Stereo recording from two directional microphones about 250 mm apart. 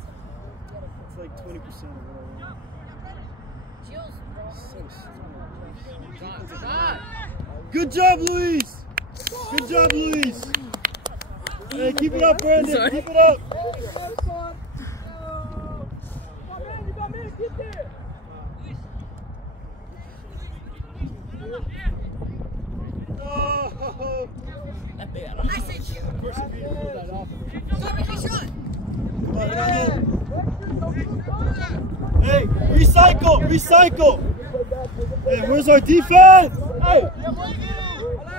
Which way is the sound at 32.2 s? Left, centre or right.
Right.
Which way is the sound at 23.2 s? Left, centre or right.
Right.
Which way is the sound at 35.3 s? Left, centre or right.
Right.